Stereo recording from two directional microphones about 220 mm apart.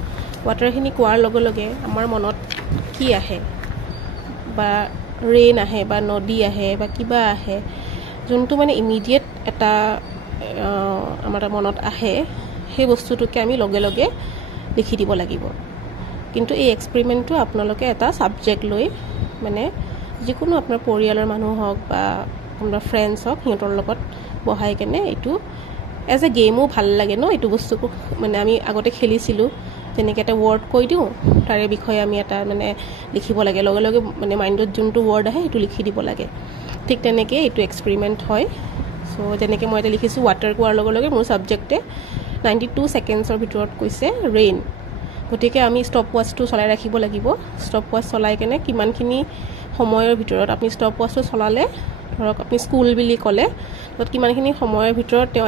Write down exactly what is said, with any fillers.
ৱাটাৰখিনি কোৱাৰ লগে লগে আমাৰ মনত কি আহে বা ৰেইন আহে বা নদী আহে বা কিবা আহে যোনটো মানে ইমিডিয়েট এটা আমাৰ মনত আহে সেই বস্তুটোকে আমি লগে লগে লিখি দিব লাগিব কিন্তু এই এক্সপেৰিমেন্টটো আপোনালোকে এটা সাবজেক্ট লৈ মানে যিকোনো আপোনাৰ পৰিয়ালৰ মানুহ হওক বা আপোনাৰ ফ্ৰেণ্ডছ হওক সিহঁতৰ লগত বহাই কেনে এইটো এজ এ গেমও ভাল লাগে ন এইটো বস্তু মানে আমি আগতে খেলিছিলো তেনেকৈ এটা ৱৰ্ড কৈ দিওঁ তাৰে বিষয়ে আমি এটা মানে লিখিব লাগে লগে লগে মানে মাইণ্ডত যোনটো ৱৰ্ড আহে সেইটো লিখি দিব লাগে ঠিক তেনেকৈ এইটো এক্সপেৰিমেন্ট হয় সো যেনেকৈ মই এটা লিখিছো ৱাটাৰ কোৱাৰ লগে লগে মোৰ সাবজেক্টে ninety-two সেকেন্ডছৰ ভিতৰত কৈছে ৰেইন গতিকে আমি ষ্টপ ওৱাচটো চলাই ৰাখিব লাগিব ষ্টপ ওৱাচ চলাই কেনে কিমানখিনি সময়ৰ ভিতৰত আপুনি ষ্টপ ওৱাচটো চলালে ধৰক আপুনি স্কুল বুলি ক'লে তাত কিমানখিনি সময়ৰ ভিতৰত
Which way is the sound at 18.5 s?
25° right (ahead or behind).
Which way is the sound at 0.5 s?
30° right (ahead or behind).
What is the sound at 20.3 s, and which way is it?
A woman's voice, 25° right (ahead or behind).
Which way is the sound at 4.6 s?
30° right (ahead or behind).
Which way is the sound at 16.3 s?
30° right (ahead or behind).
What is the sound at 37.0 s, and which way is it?
A woman's voice, 30° right (ahead or behind).